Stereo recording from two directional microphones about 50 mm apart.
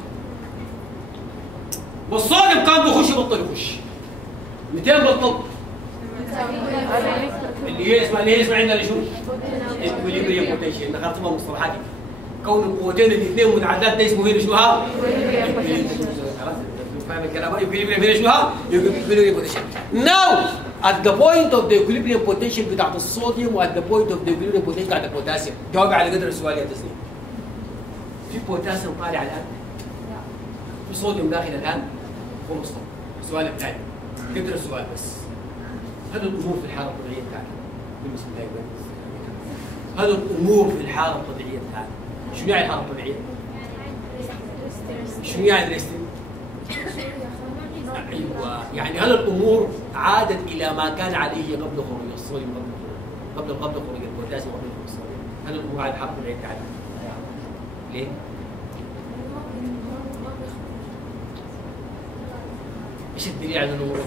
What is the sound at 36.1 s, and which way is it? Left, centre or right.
A man's voice, right.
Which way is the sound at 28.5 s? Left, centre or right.
Right.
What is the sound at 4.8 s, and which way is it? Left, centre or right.
A man's voice, right.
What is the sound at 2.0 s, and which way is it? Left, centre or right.
A man's voice, right.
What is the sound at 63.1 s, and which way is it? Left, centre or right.
A man's voice, right.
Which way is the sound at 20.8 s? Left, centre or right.
Left.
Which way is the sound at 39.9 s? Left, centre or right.
Right.